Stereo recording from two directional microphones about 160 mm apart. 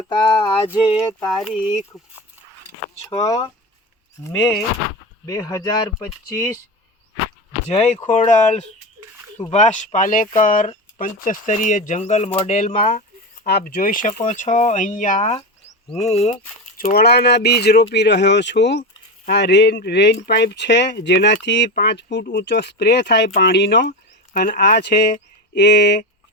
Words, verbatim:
આજે તારીખ છ મે બે હજાર પચીસ જય ખોડલ સુભાષ પાલેકર પંચસ્તરીય જંગલ મોડેલમાં આપ જોઈ શકો છો। અહીંયા હું ચોળાના બીજ રોપી રહ્યો છું। આ રેન રેન પાઇપ છે જેનાથી પાંચ ફૂટ ઊંચો સ્પ્રે થાય પાણીનો, અને આ છે એ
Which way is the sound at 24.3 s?
75° left (ahead or behind).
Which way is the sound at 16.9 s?
85° left.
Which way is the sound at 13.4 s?
75° left (ahead or behind).